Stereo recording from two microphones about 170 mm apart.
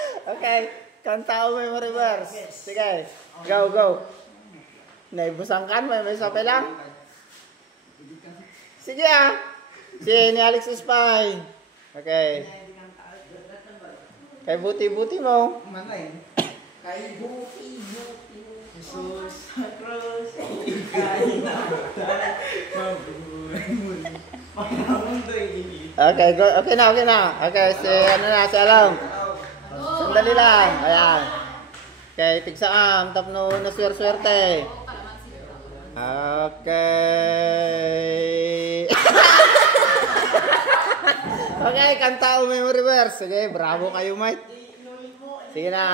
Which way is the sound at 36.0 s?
35° left (ahead or behind).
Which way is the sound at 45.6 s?
35° left (ahead or behind).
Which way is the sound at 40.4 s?
15° left (ahead or behind).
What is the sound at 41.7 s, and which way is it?
Speech, 25° left (ahead or behind).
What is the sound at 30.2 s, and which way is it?
Speech, 25° left (ahead or behind).